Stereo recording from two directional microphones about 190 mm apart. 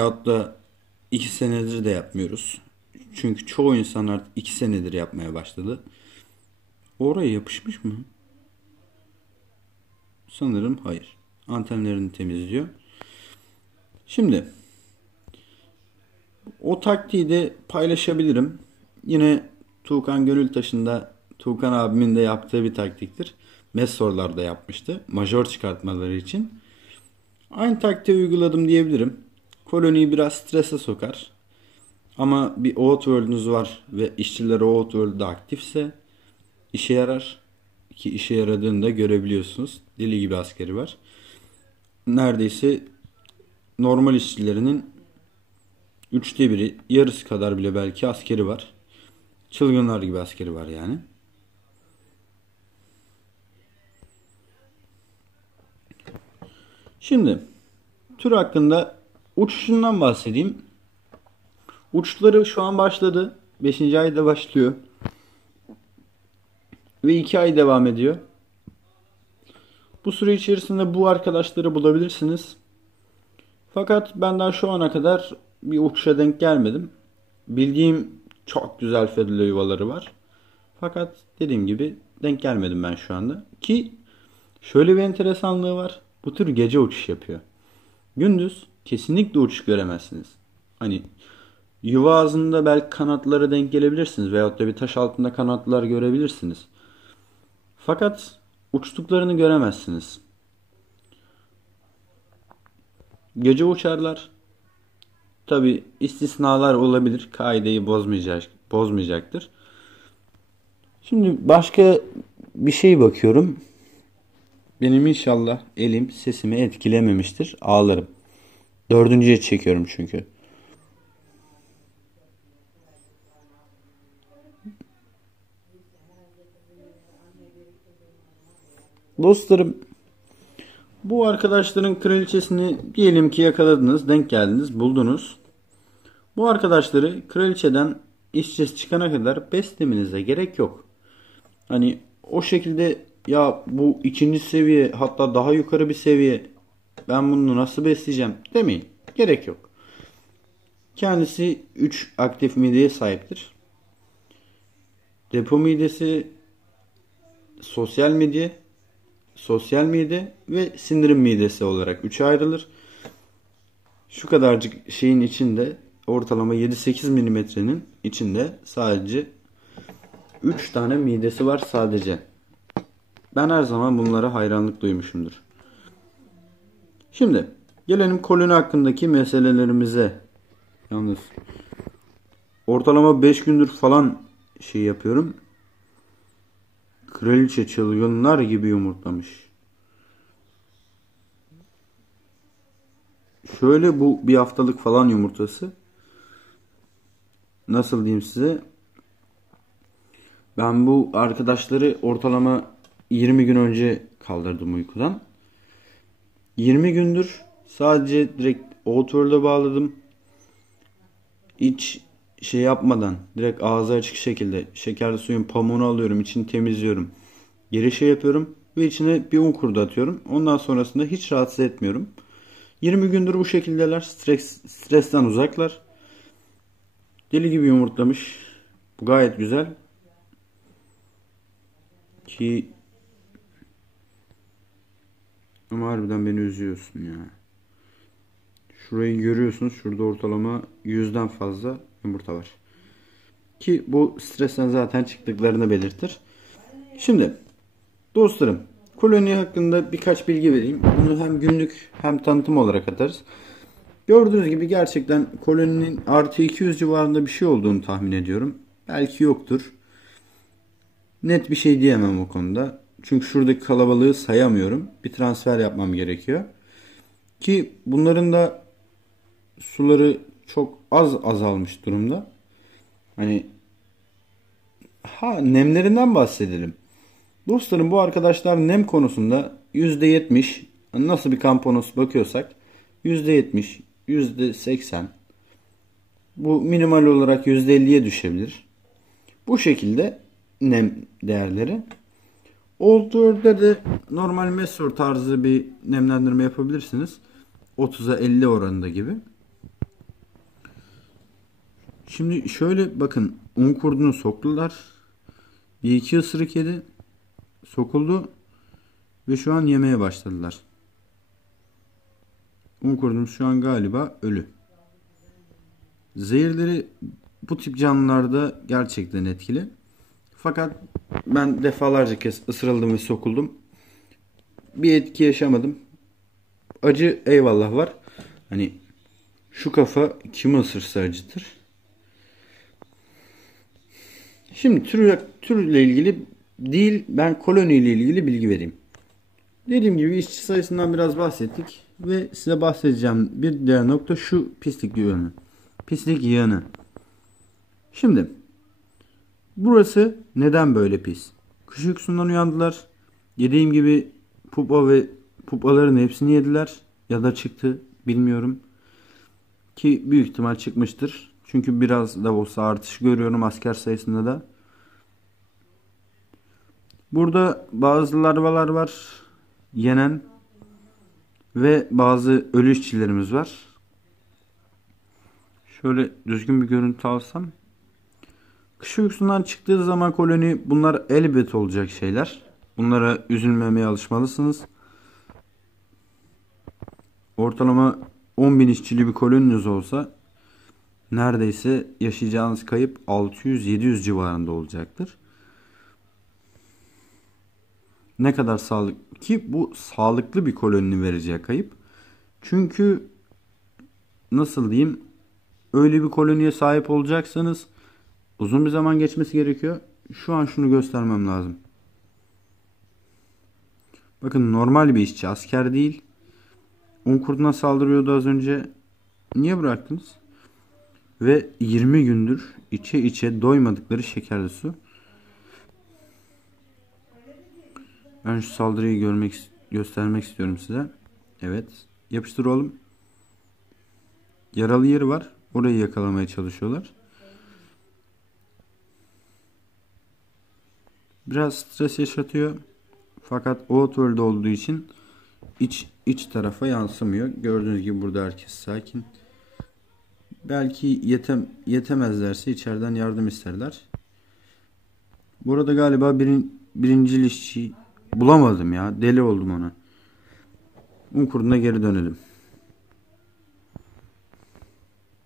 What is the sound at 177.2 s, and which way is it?
Speech, 35° left (ahead or behind).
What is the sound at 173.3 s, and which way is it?
Speech, 35° left (ahead or behind).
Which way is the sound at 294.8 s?
20° left (ahead or behind).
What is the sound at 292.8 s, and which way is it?
Speech, 40° left (ahead or behind).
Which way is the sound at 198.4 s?
40° left (ahead or behind).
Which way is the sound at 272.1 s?
70° left (ahead or behind).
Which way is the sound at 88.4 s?
5° left (ahead or behind).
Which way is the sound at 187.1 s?
40° left (ahead or behind).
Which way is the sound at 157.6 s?
40° left (ahead or behind).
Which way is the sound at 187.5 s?
40° left (ahead or behind).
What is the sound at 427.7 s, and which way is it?
A man's voice, 5° left (ahead or behind).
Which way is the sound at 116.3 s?
45° left (ahead or behind).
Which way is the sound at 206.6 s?
50° left (ahead or behind).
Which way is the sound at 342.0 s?
5° left (ahead or behind).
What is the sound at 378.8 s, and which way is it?
Speech, 5° left (ahead or behind).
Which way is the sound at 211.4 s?
45° left (ahead or behind).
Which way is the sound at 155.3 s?
40° left (ahead or behind).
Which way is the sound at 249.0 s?
50° left (ahead or behind).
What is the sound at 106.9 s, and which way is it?
Speech, 30° left (ahead or behind).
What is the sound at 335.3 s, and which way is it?
Speech, 50° left (ahead or behind).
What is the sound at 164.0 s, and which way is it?
Speech, 40° left (ahead or behind).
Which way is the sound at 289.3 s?
45° left (ahead or behind).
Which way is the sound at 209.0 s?
45° left (ahead or behind).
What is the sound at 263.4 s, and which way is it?
Speech, 85° left.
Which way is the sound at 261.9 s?
15° left (ahead or behind).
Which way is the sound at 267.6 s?
15° left (ahead or behind).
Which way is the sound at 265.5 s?
75° left (ahead or behind).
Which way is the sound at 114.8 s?
75° left (ahead or behind).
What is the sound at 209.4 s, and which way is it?
A man's voice, 45° left (ahead or behind).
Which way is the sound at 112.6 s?
45° left (ahead or behind).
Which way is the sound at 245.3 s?
50° left (ahead or behind).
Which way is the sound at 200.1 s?
45° left (ahead or behind).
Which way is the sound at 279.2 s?
50° left (ahead or behind).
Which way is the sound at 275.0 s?
55° left (ahead or behind).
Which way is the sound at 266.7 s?
75° left (ahead or behind).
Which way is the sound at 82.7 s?
Centre (ahead or behind).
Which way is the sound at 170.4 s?
40° left (ahead or behind).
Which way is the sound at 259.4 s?
90° left.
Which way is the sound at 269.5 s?
80° left.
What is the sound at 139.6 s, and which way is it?
Speech, 45° left (ahead or behind).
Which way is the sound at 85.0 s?
5° left (ahead or behind).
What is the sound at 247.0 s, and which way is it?
Speech, 45° left (ahead or behind).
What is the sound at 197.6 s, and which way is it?
Speech, 40° left (ahead or behind).